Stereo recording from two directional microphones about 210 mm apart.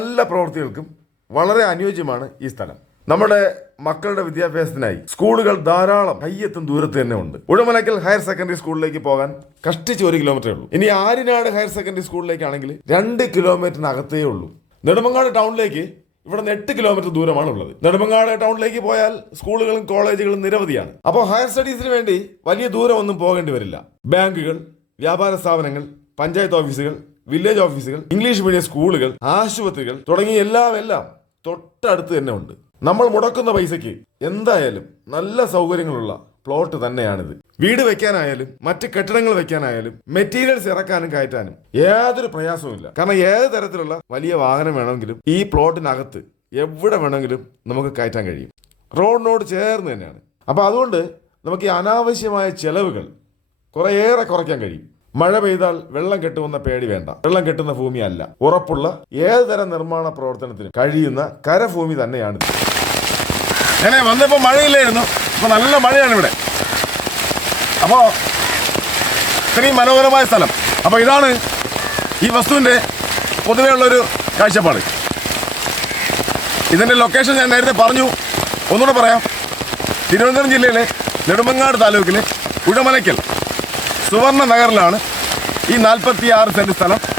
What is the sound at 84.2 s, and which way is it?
Speech, centre (ahead or behind).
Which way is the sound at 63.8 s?
Centre (ahead or behind).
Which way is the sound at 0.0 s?
10° left (ahead or behind).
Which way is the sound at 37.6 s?
50° left (ahead or behind).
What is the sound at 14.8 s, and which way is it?
A man's voice, 30° left (ahead or behind).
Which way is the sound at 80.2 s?
Centre (ahead or behind).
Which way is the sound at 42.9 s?
35° left (ahead or behind).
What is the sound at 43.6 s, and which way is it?
A man's voice, 40° left (ahead or behind).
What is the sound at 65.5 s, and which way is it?
Speech, 5° right (ahead or behind).